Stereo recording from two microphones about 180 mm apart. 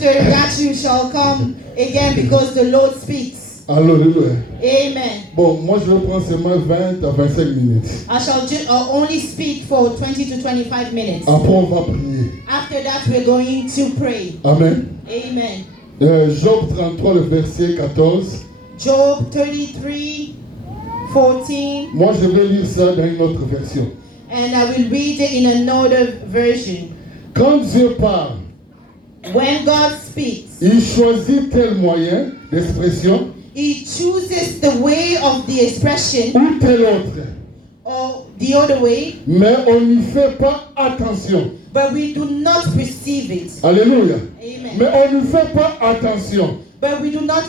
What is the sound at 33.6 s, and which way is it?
A woman's voice, 50° right (ahead or behind).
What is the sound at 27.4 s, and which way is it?
Speech, 50° left (ahead or behind).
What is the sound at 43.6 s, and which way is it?
A man's voice, 50° left (ahead or behind).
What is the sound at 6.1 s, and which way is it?
Speech, 50° left (ahead or behind).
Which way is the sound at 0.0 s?
50° left (ahead or behind).